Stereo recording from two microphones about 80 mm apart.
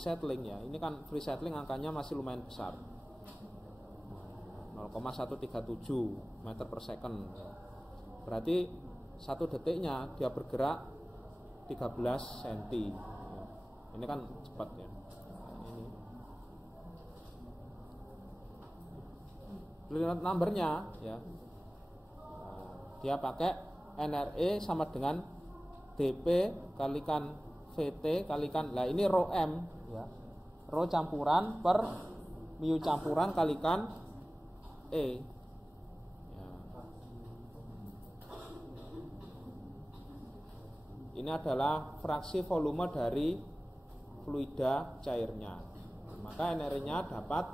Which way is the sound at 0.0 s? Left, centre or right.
Centre.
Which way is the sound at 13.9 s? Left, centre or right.
Centre.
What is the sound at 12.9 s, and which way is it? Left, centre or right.
Music, centre.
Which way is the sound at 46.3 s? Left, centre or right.
Centre.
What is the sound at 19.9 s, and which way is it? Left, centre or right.
A man's voice, centre.